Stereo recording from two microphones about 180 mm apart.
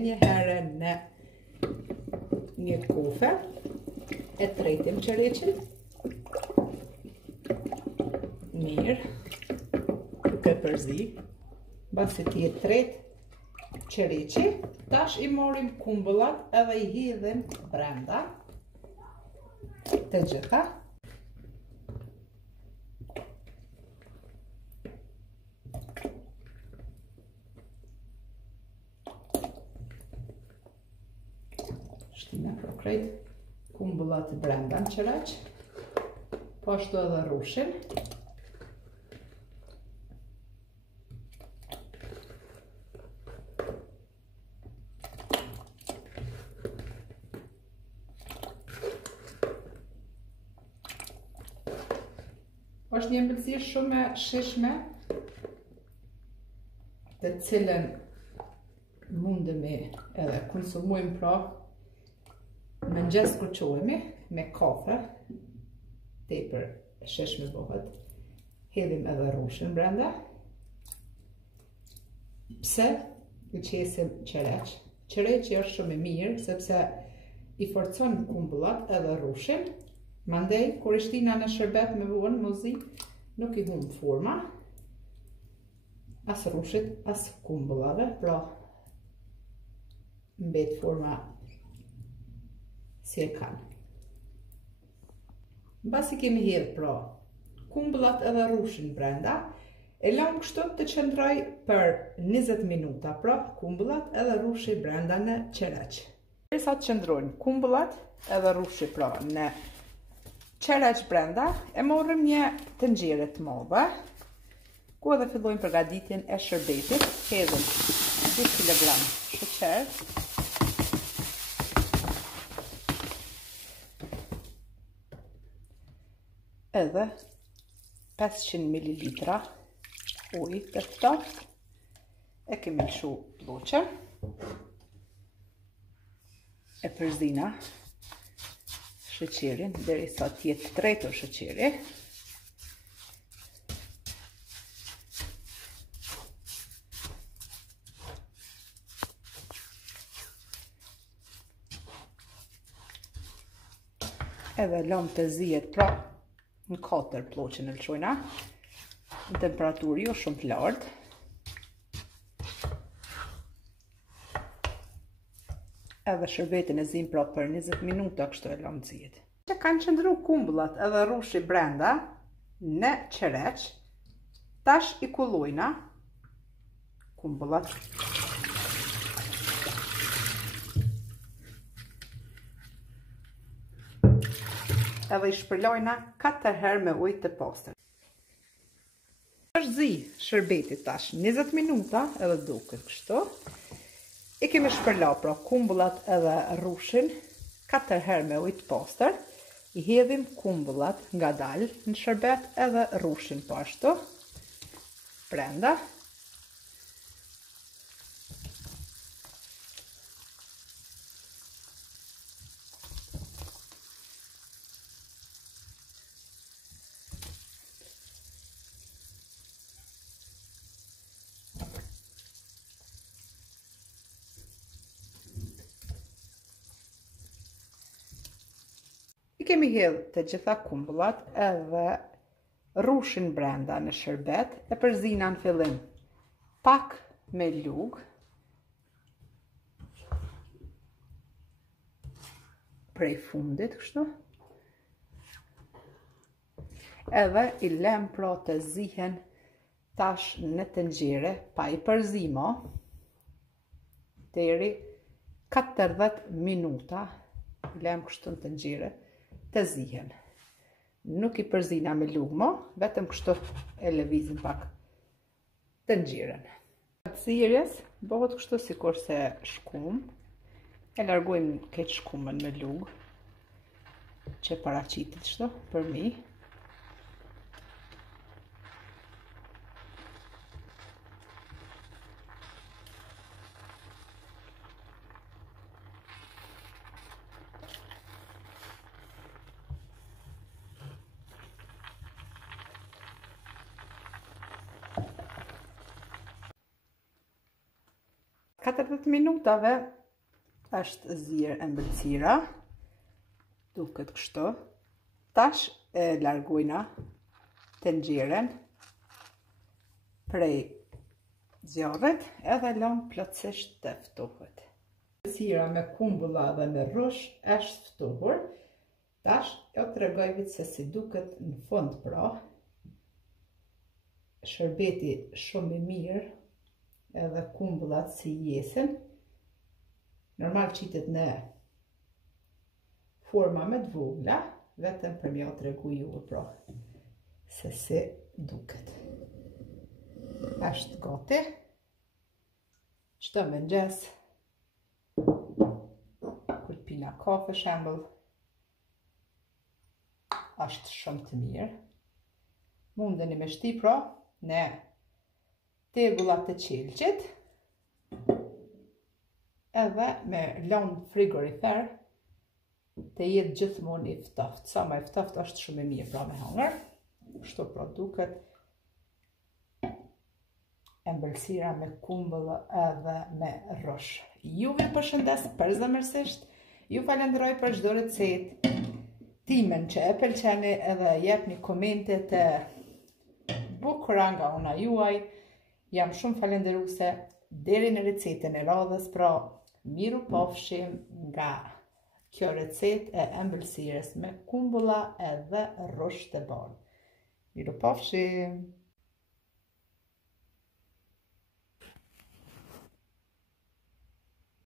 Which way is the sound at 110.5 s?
15° left (ahead or behind).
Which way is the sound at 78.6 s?
35° left (ahead or behind).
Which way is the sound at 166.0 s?
10° left (ahead or behind).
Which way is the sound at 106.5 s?
10° left (ahead or behind).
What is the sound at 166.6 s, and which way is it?
Speech, 10° left (ahead or behind).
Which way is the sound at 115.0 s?
10° left (ahead or behind).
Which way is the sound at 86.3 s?
35° left (ahead or behind).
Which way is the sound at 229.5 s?
20° left (ahead or behind).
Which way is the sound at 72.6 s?
35° left (ahead or behind).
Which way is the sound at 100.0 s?
35° left (ahead or behind).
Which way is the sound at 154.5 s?
10° left (ahead or behind).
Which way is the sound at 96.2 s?
40° left (ahead or behind).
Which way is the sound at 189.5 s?
5° left (ahead or behind).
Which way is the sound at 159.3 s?
5° left (ahead or behind).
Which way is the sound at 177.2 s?
5° left (ahead or behind).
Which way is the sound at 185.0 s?
10° left (ahead or behind).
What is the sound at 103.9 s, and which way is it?
Speech, 35° left (ahead or behind).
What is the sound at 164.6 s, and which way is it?
Chopping, 5° left (ahead or behind).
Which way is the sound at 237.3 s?
15° left (ahead or behind).